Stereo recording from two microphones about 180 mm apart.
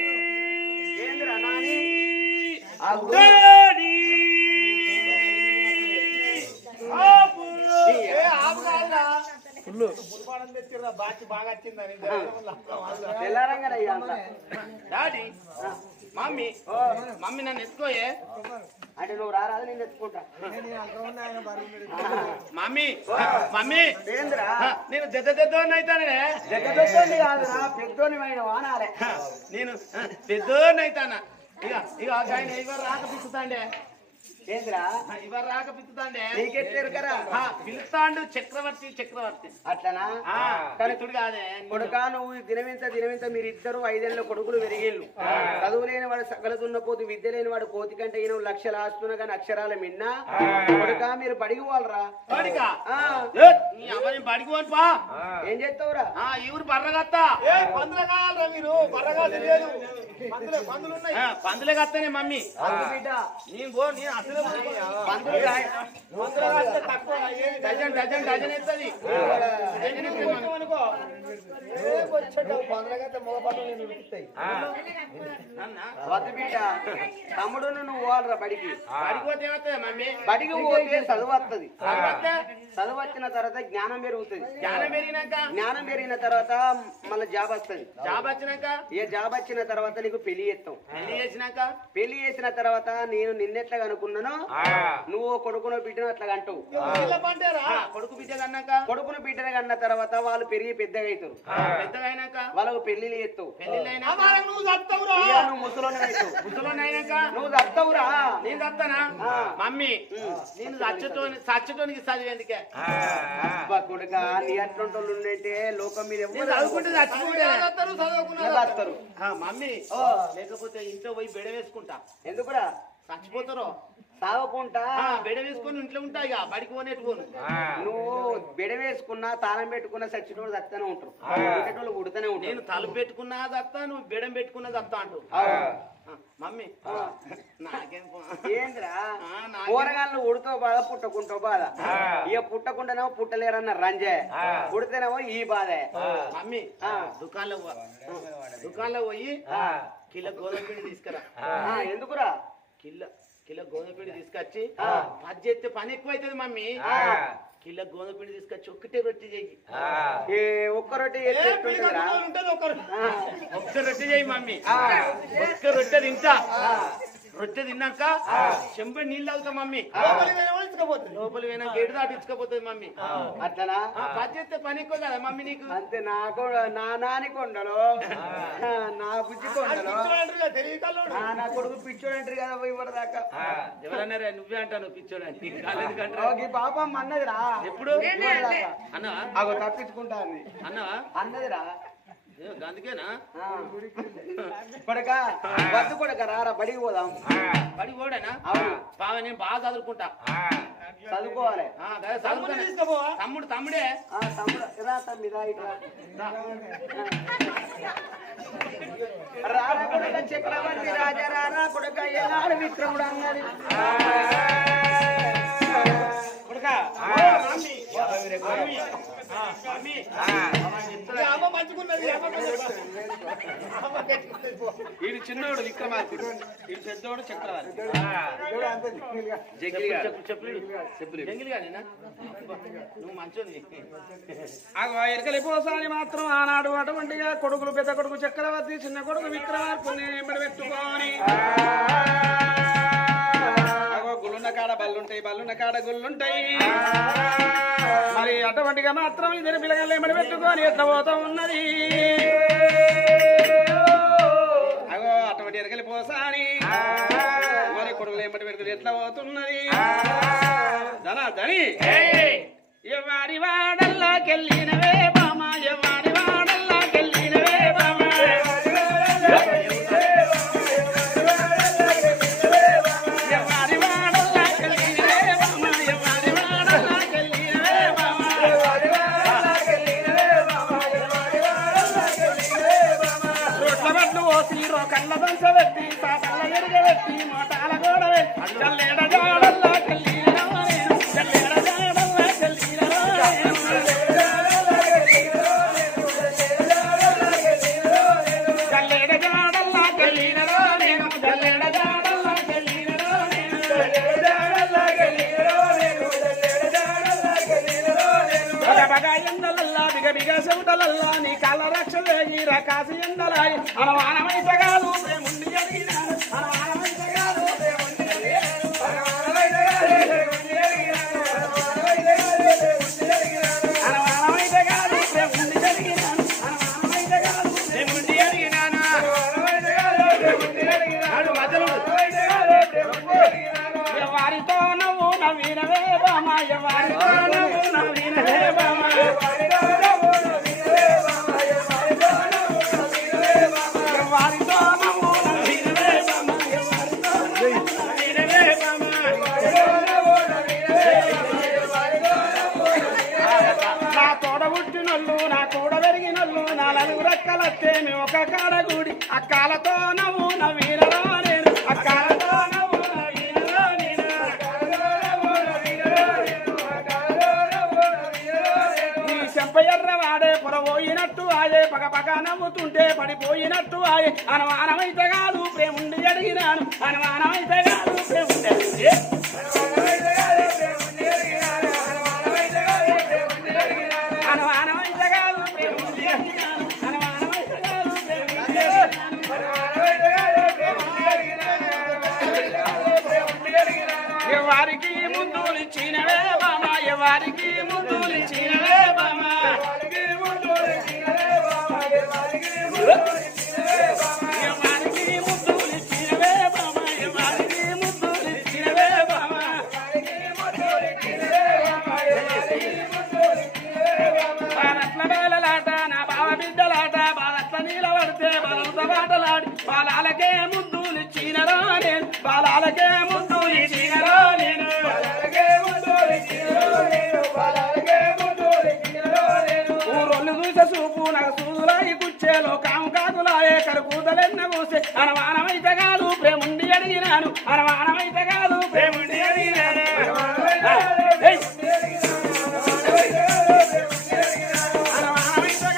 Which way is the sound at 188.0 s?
60° right (ahead or behind).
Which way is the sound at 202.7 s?
25° right (ahead or behind).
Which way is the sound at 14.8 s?
15° right (ahead or behind).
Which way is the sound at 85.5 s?
5° left (ahead or behind).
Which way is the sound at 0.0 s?
5° right (ahead or behind).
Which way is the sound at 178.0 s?
5° right (ahead or behind).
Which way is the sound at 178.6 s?
5° left (ahead or behind).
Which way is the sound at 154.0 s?
5° right (ahead or behind).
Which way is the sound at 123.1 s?
5° right (ahead or behind).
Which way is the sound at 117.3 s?
20° right (ahead or behind).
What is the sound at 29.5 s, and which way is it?
A man's voice, 5° right (ahead or behind).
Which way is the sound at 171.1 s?
5° right (ahead or behind).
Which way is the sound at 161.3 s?
25° right (ahead or behind).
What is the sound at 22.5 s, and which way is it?
A man's voice, centre (ahead or behind).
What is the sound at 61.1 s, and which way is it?
A man's voice, 5° left (ahead or behind).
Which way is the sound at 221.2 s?
25° right (ahead or behind).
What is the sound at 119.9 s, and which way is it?
A man's voice, centre (ahead or behind).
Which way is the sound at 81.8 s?
10° right (ahead or behind).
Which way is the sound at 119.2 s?
15° right (ahead or behind).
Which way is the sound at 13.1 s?
Centre (ahead or behind).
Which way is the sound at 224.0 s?
25° right (ahead or behind).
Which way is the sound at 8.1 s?
25° right (ahead or behind).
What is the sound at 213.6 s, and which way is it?
Music, 5° right (ahead or behind).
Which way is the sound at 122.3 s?
10° left (ahead or behind).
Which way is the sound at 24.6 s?
5° right (ahead or behind).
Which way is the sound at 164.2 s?
10° right (ahead or behind).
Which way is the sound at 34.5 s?
10° left (ahead or behind).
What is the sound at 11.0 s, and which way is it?
Speech, 25° right (ahead or behind).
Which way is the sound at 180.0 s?
25° right (ahead or behind).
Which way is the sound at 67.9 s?
5° right (ahead or behind).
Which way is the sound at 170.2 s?
25° right (ahead or behind).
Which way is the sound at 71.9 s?
30° right (ahead or behind).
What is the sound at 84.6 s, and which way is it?
A man's voice, 10° right (ahead or behind).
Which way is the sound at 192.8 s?
5° right (ahead or behind).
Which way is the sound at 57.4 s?
25° right (ahead or behind).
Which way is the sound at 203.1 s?
5° right (ahead or behind).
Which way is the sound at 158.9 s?
5° right (ahead or behind).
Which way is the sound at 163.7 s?
Centre (ahead or behind).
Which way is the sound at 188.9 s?
5° right (ahead or behind).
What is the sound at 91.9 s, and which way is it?
A man's voice, 5° left (ahead or behind).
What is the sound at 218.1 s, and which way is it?
A man's voice, 10° right (ahead or behind).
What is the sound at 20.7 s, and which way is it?
Speech, 15° right (ahead or behind).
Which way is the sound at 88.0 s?
10° right (ahead or behind).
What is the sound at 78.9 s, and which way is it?
A man's voice, 10° right (ahead or behind).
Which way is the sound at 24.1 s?
10° left (ahead or behind).